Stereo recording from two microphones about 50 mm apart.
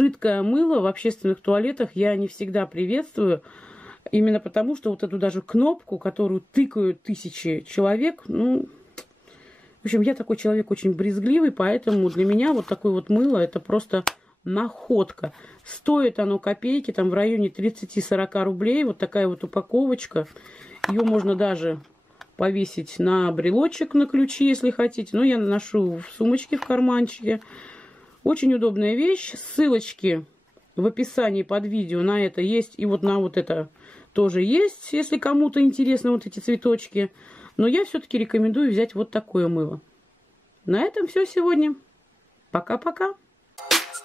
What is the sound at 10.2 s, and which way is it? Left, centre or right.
Speech, left.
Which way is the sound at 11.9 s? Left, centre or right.
Centre.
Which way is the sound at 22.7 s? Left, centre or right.
Centre.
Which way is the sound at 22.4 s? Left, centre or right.
Left.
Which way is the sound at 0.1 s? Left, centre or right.
Left.